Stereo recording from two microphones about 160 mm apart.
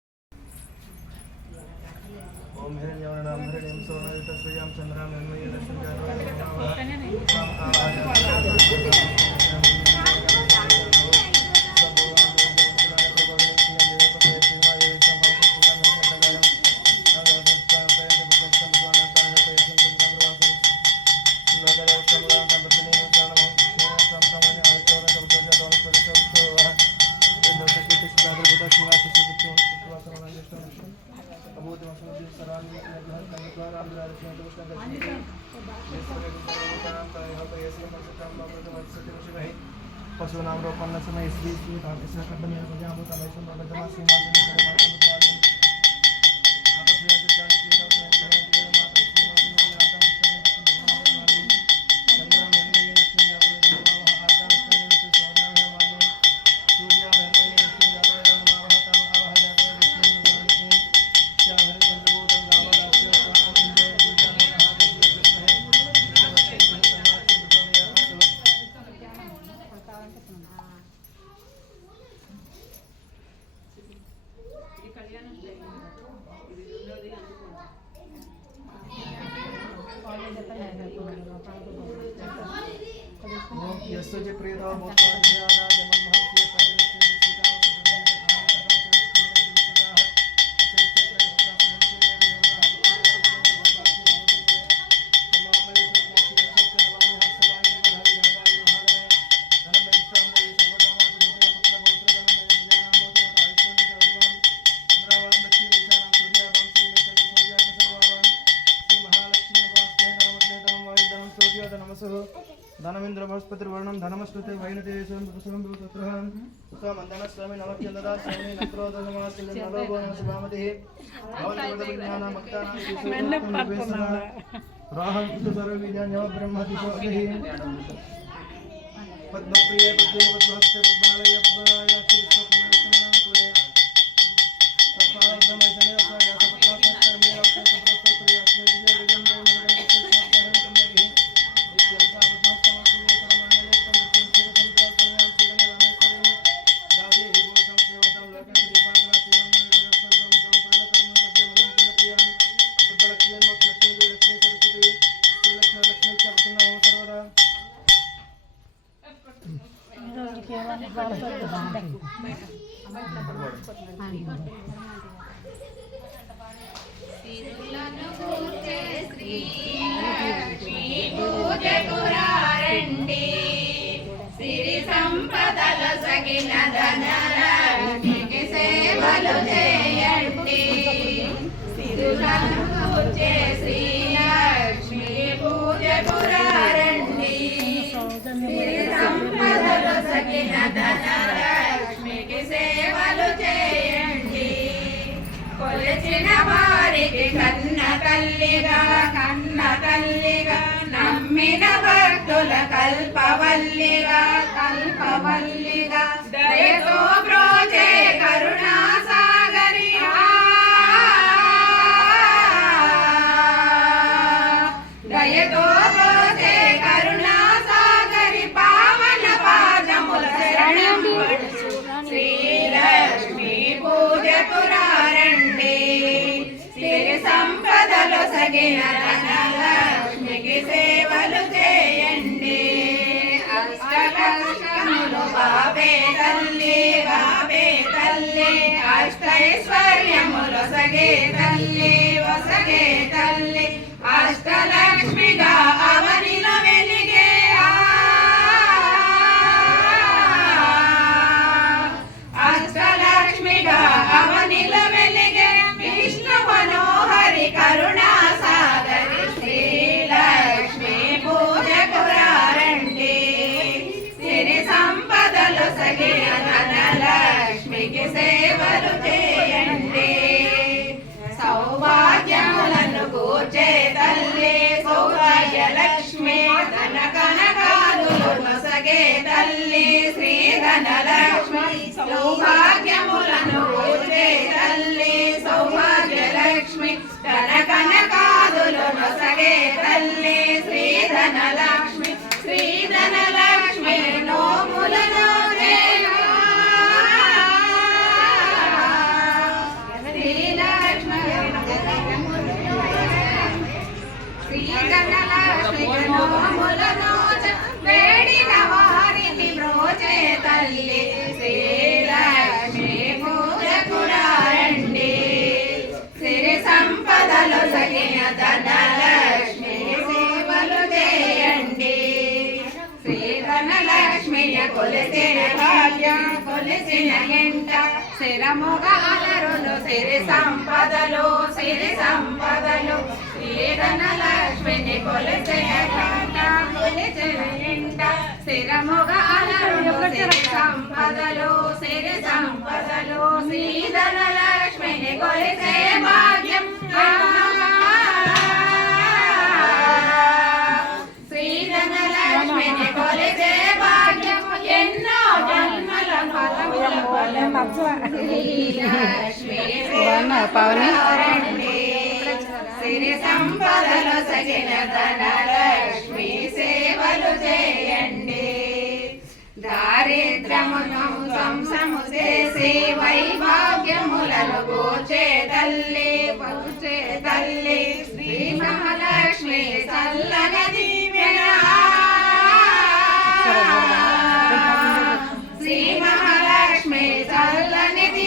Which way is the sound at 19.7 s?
25° right (ahead or behind).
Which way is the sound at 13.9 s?
25° right (ahead or behind).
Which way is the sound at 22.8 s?
25° right (ahead or behind).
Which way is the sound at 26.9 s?
25° right (ahead or behind).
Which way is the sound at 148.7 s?
30° right (ahead or behind).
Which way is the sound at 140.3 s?
30° right (ahead or behind).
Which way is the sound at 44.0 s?
25° right (ahead or behind).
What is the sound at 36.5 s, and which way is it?
Vehicle, 20° left (ahead or behind).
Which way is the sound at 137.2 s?
25° right (ahead or behind).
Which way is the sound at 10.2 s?
25° right (ahead or behind).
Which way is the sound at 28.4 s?
25° right (ahead or behind).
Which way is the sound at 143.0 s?
25° right (ahead or behind).